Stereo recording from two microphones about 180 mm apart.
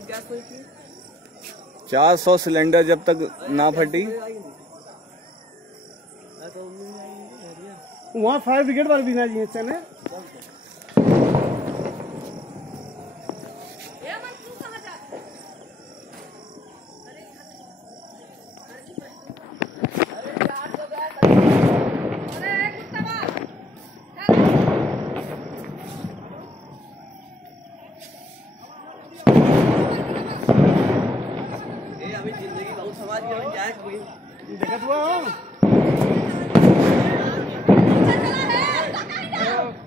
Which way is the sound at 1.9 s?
20° right (ahead or behind).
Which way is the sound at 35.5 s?
5° left (ahead or behind).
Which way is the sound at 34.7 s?
40° right (ahead or behind).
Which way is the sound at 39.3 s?
55° right (ahead or behind).